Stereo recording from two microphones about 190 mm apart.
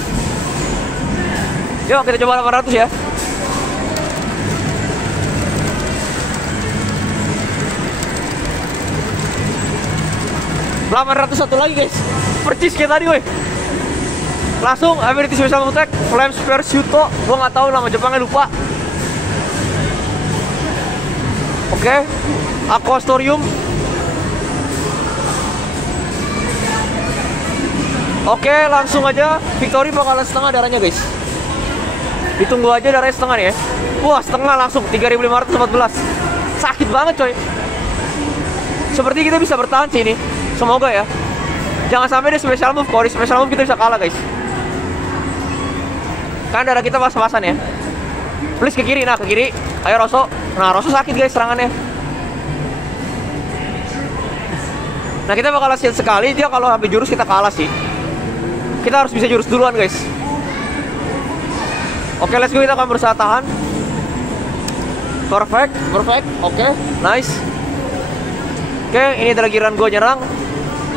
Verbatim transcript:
Yuk kita coba delapan ratus ya. delapan ratus satu lagi guys. Percis kayak tadi weh. Langsung ability special attack Flame Spare Shuto. Gua nggak tahu nama Jepangnya, lupa. Oke, okay. Aquastorium. Oke, okay, langsung aja Victory bakalan setengah darahnya guys. Ditunggu aja darahnya setengah nih ya. Wah, setengah langsung tiga ribu lima ratus empat belas. Sakit banget coy. Seperti kita bisa bertahan sih ini. Semoga ya. Jangan sampai dia special move. Kalau di special move kita bisa kalah guys. Kan darah kita pas-pasan ya. Please ke kiri, nah ke kiri. Ayo Rosso. Nah Rosso sakit guys serangannya. Nah kita bakal sial sekali. Dia kalau habis jurus kita kalah sih. Kita harus bisa jurus duluan guys. Oke, let's go, kita akan berusaha tahan. Perfect, perfect. Oke, nice. Oke, ini terakhir gue nyerang.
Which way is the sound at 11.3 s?
30° right (ahead or behind).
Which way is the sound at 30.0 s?
15° right (ahead or behind).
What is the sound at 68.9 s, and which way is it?
Speech, 5° left (ahead or behind).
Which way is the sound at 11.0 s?
10° right (ahead or behind).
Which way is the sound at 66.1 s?
30° right (ahead or behind).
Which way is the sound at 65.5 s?
10° right (ahead or behind).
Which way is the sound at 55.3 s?
Centre (ahead or behind).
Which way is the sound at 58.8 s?
5° left (ahead or behind).